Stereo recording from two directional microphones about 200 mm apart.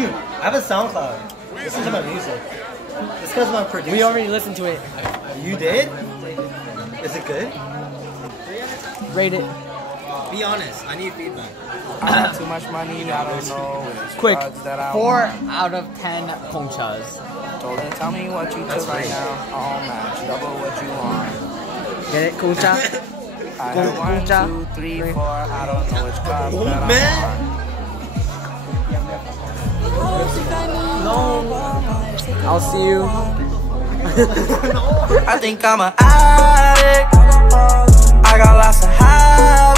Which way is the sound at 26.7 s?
5° right (ahead or behind).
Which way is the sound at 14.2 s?
25° left (ahead or behind).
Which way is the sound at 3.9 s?
25° right (ahead or behind).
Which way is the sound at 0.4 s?
5° right (ahead or behind).